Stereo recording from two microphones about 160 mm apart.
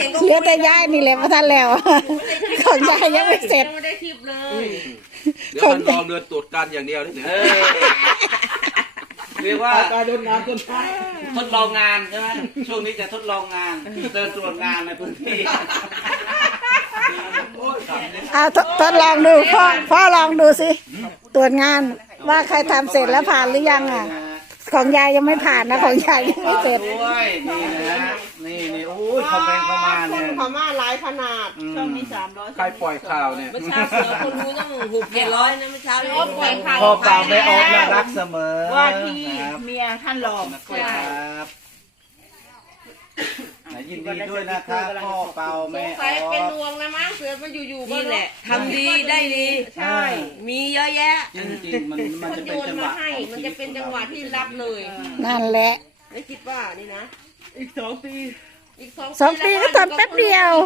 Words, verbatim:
เหลือแต่ย้ายนี่แหละมาท่านแล้วของย้ายยังไม่เสร็จไม่ได้ทิปเลยเดี๋ยวท่านลองเดินตรวจการอย่างเดียวนี่เนี่ยเรียกว่าการเดินงานต้นไม้ทดลองงานใช่ไหมช่วงนี้จะทดลองงานเดินตรวจงานในพื้นที่อ่าทดลองดูพ่อพ่อลองดูสิตรวจงานว่าใครทำเสร็จแล้วผ่านหรือยังอ่ะของยายยังไม่ผ่านนะของยายยังไม่เสร็จด้วยนี่นะนี่นี่โอ้ยคอมเมนต์เข้ามาเนี่ยคอมมาหลายขนาดช่องนี้สามร้อยใครปล่อยข่าวเนี่ยเมื่อเช้าเสือคนรู้ต้องหกเจ็ดร้อยนะเมื่อเช้านี่ปล่อยข่าวพอเปล่าไม่ออกน่ารักเสมอว่าที่เมียท่านรองครับยินดีด้วยนะครับพ่อเปาแม่ออกเป็นดวงนะมั้งเสือมันอยู่ๆนี่แหละทำดีได้ดีใช่มีเยอะแยะจริงๆมันมันจะเป็นจังหวะมันจะเป็นจังหวะที่รับเลยนั่นแหละไม่คิดว่านี่นะอีกสองปีอีกสองปีก็ทำแป๊บเดียว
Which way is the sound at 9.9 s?
50° right (ahead or behind).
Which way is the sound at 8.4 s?
50° left (ahead or behind).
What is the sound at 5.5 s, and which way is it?
A woman's voice, 30° right (ahead or behind).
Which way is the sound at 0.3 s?
35° right (ahead or behind).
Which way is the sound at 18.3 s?
15° right (ahead or behind).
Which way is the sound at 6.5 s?
Centre (ahead or behind).